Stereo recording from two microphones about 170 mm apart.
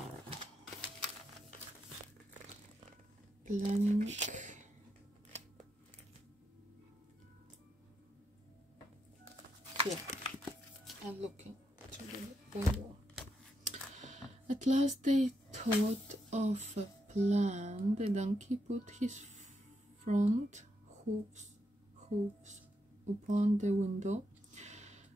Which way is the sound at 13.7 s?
45° right (ahead or behind).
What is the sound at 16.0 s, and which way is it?
Speech, 45° right (ahead or behind).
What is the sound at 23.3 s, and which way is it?
Speech, 45° right (ahead or behind).